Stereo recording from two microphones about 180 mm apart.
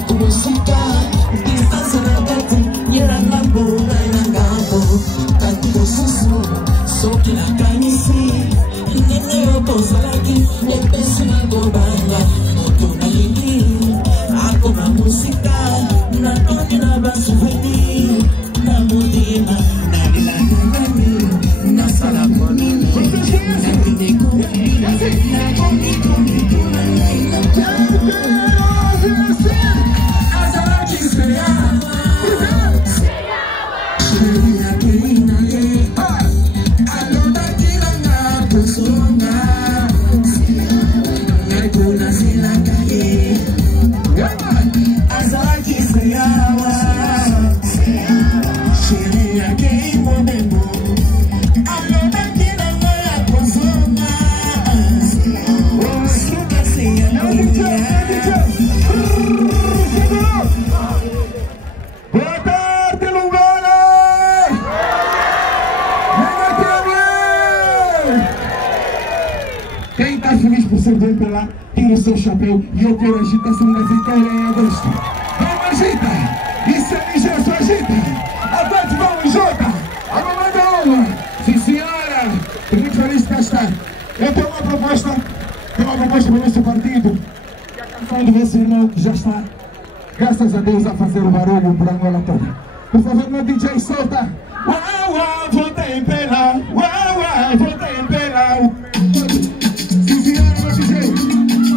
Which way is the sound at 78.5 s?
40° left (ahead or behind).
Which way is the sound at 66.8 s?
65° left (ahead or behind).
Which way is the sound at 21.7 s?
50° left (ahead or behind).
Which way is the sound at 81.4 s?
65° left (ahead or behind).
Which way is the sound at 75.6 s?
60° left (ahead or behind).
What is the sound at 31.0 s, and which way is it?
Music, 60° left (ahead or behind).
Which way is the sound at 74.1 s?
65° left (ahead or behind).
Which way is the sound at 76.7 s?
50° left (ahead or behind).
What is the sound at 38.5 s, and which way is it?
Music, 60° left (ahead or behind).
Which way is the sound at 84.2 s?
45° left (ahead or behind).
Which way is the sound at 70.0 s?
60° left (ahead or behind).